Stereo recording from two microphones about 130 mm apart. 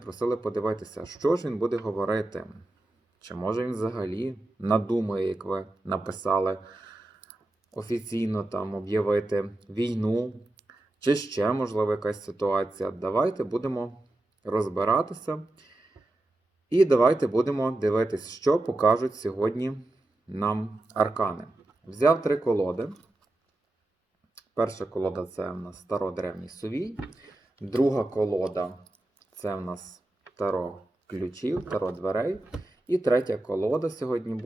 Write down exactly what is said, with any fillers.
Просили подивитися, що ж він буде говорити. Чи може він взагалі надумає, як ви написали, офіційно там об'явити війну, чи ще, можливо, якась ситуація. Давайте будемо розбиратися. І давайте будемо дивитись, що покажуть сьогодні нам аркани. Взяв три колоди. Перша колода – це в нас Таро-древній сувій. Друга колода – це в нас Таро ключів, Таро дверей. І третя колода сьогодні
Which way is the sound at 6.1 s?
35° right (ahead or behind).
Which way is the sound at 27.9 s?
25° left (ahead or behind).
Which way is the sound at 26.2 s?
30° left (ahead or behind).